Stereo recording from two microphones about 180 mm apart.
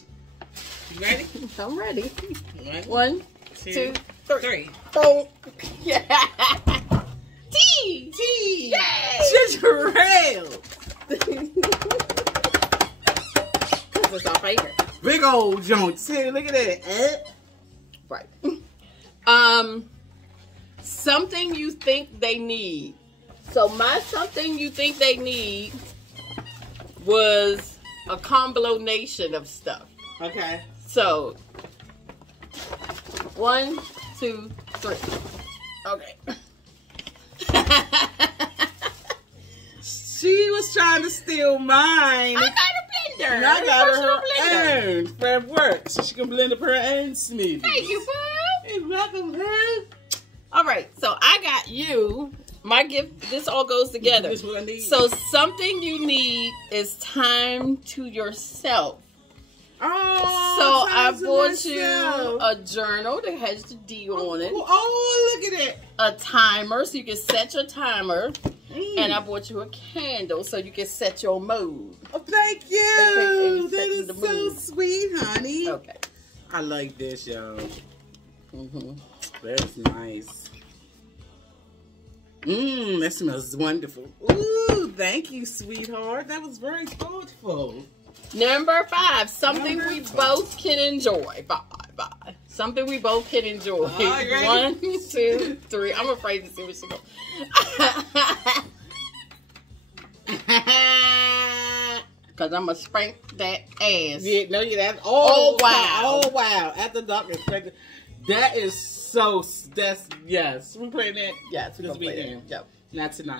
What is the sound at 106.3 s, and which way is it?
Speech, 25° right (ahead or behind).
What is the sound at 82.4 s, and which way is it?
Speech, 15° right (ahead or behind).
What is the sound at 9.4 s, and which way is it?
Speech, 15° right (ahead or behind).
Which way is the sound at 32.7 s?
20° left (ahead or behind).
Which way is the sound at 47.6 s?
5° right (ahead or behind).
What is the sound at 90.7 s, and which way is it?
Speech, centre (ahead or behind).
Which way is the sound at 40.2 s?
15° right (ahead or behind).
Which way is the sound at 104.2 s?
25° right (ahead or behind).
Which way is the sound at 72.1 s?
15° right (ahead or behind).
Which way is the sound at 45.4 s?
20° right (ahead or behind).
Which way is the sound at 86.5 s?
25° right (ahead or behind).